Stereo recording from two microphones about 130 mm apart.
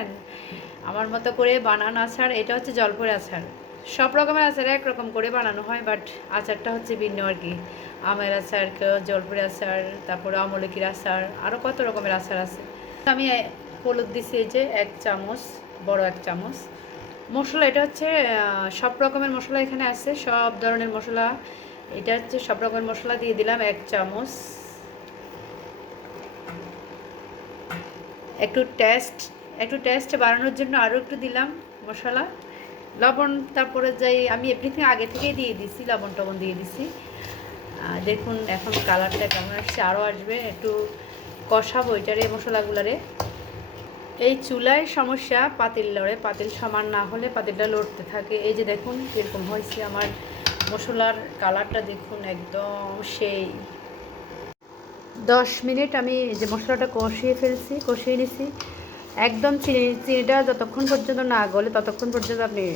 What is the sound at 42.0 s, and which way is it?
A woman's voice, 50° left (ahead or behind).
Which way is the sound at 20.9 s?
50° left (ahead or behind).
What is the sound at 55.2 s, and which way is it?
Speech, 25° left (ahead or behind).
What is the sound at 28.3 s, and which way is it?
A woman's voice, 65° left (ahead or behind).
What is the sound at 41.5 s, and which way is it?
Speech, 50° left (ahead or behind).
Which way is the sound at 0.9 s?
55° left (ahead or behind).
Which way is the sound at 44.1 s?
45° left (ahead or behind).